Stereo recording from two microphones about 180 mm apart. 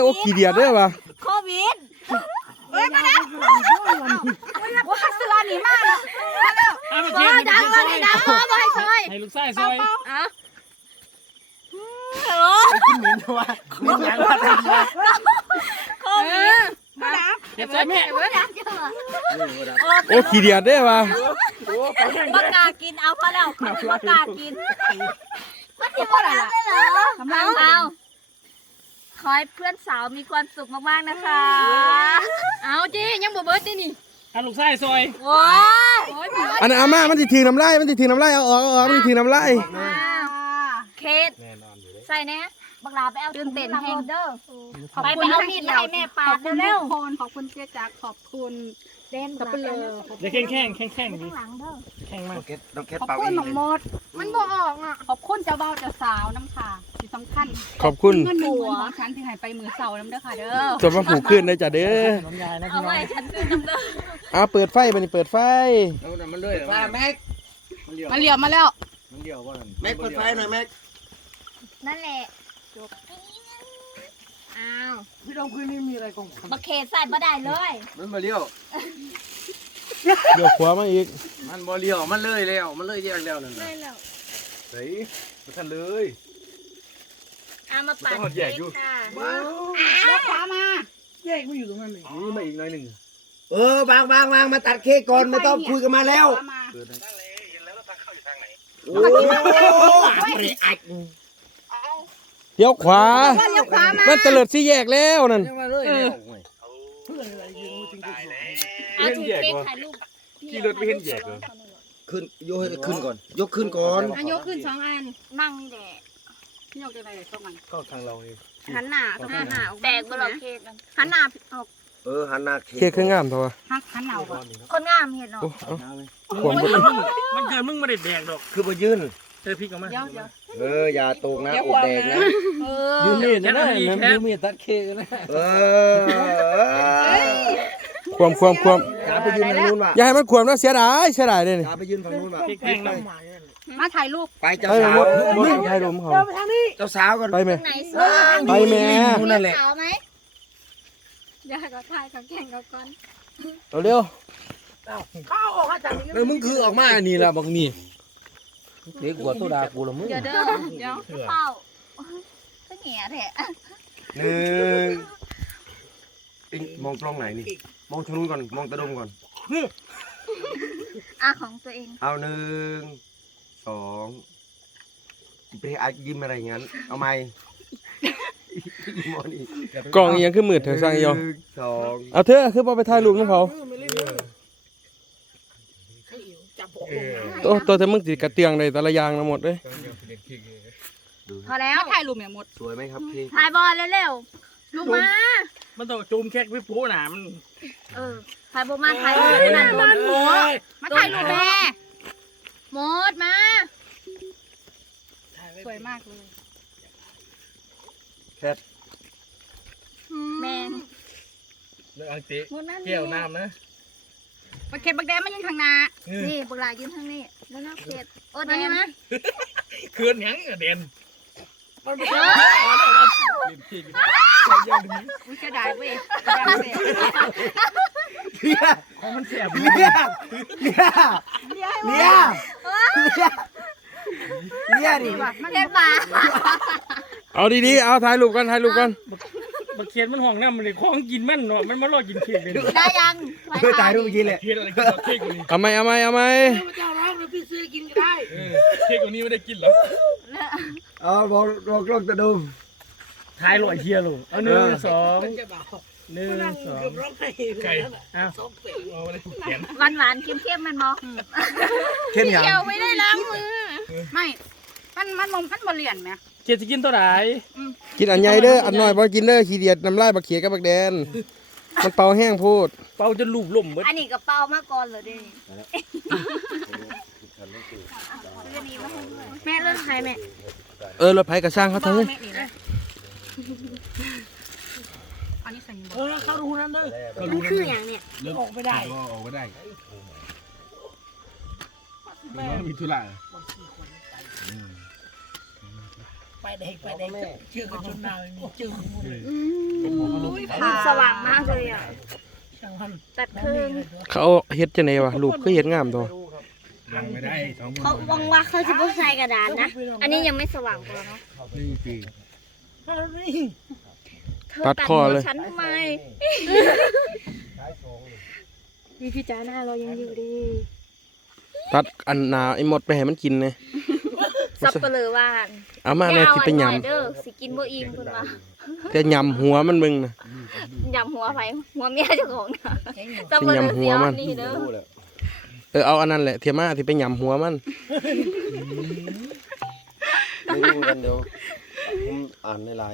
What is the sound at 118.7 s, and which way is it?
Speech, 10° left (ahead or behind).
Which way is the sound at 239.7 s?
85° left.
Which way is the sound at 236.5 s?
20° left (ahead or behind).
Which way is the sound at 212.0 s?
45° right (ahead or behind).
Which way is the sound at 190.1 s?
50° right (ahead or behind).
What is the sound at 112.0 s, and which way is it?
Speech, 40° right (ahead or behind).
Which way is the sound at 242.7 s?
20° left (ahead or behind).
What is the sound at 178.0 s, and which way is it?
Dog, 5° left (ahead or behind).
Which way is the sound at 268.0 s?
10° left (ahead or behind).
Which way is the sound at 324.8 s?
50° left (ahead or behind).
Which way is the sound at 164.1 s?
40° left (ahead or behind).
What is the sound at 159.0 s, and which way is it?
Speech, 40° right (ahead or behind).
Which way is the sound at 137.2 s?
50° left (ahead or behind).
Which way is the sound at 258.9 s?
40° right (ahead or behind).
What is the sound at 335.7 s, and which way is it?
Speech, centre (ahead or behind).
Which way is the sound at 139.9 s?
10° left (ahead or behind).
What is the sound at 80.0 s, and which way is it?
Speech, 55° left (ahead or behind).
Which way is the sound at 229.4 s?
70° left (ahead or behind).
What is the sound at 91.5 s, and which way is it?
Speech, 60° left (ahead or behind).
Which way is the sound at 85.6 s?
40° left (ahead or behind).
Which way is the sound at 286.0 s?
35° right (ahead or behind).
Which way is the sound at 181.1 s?
30° left (ahead or behind).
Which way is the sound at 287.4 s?
65° left (ahead or behind).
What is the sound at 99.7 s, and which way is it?
A man's voice, 40° right (ahead or behind).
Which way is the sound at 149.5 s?
55° right (ahead or behind).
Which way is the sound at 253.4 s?
75° left (ahead or behind).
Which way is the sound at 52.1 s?
5° right (ahead or behind).